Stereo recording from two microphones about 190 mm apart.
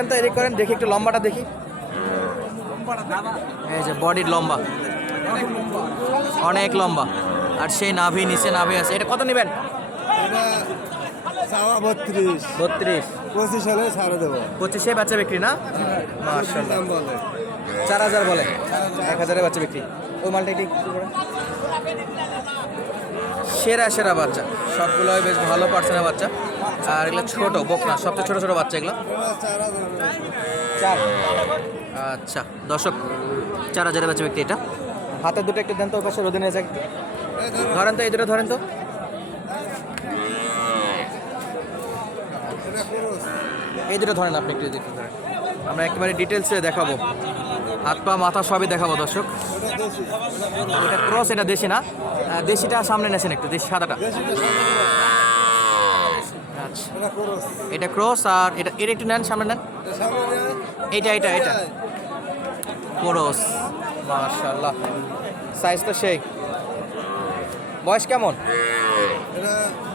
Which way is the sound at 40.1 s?
40° right (ahead or behind).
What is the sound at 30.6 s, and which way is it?
Speech, 40° right (ahead or behind).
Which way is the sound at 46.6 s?
5° left (ahead or behind).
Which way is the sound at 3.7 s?
15° left (ahead or behind).